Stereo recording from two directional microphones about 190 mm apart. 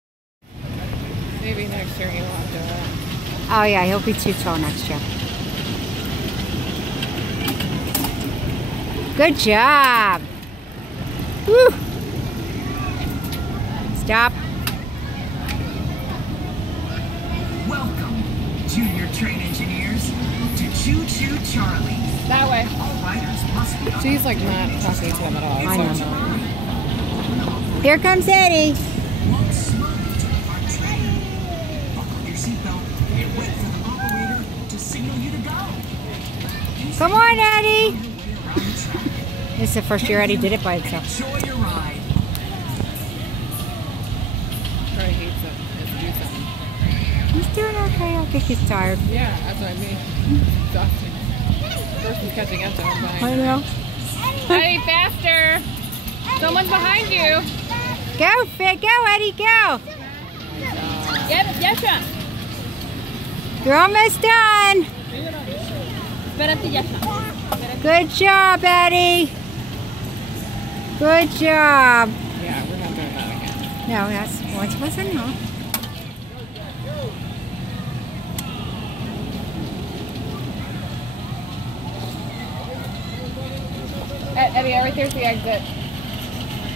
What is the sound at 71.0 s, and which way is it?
Speech, 5° right (ahead or behind).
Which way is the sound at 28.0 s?
15° right (ahead or behind).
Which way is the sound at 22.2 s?
40° right (ahead or behind).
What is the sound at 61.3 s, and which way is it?
Speech, 50° left (ahead or behind).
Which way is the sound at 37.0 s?
5° right (ahead or behind).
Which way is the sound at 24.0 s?
45° right (ahead or behind).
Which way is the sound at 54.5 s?
40° right (ahead or behind).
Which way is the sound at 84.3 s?
35° right (ahead or behind).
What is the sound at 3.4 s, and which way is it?
Speech, centre (ahead or behind).